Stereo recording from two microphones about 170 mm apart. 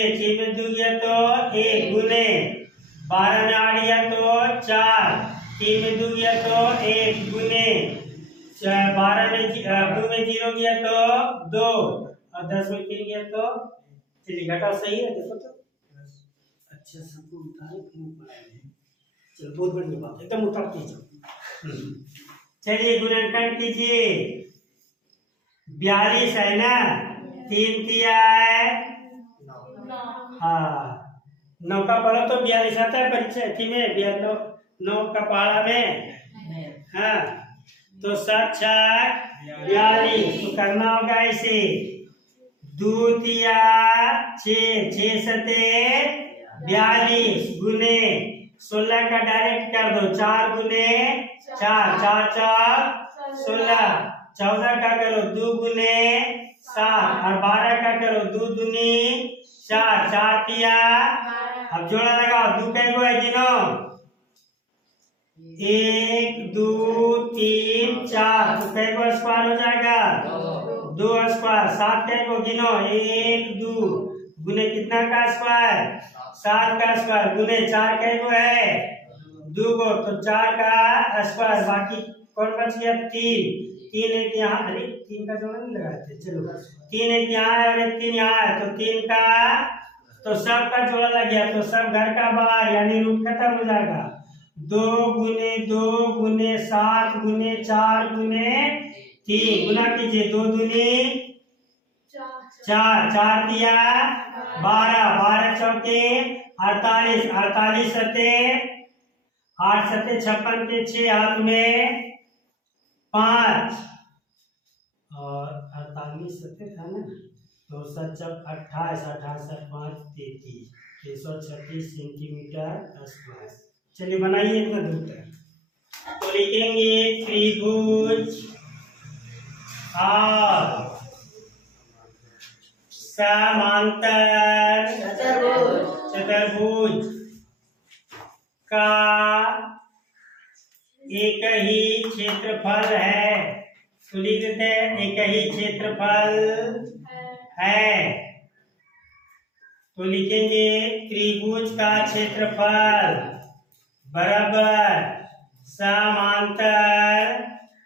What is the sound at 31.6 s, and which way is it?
Mantra, 20° left (ahead or behind).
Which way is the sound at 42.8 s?
15° left (ahead or behind).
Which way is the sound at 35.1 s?
50° left (ahead or behind).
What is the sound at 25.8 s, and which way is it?
Mantra, 15° left (ahead or behind).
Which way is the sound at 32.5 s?
35° left (ahead or behind).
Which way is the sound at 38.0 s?
50° left (ahead or behind).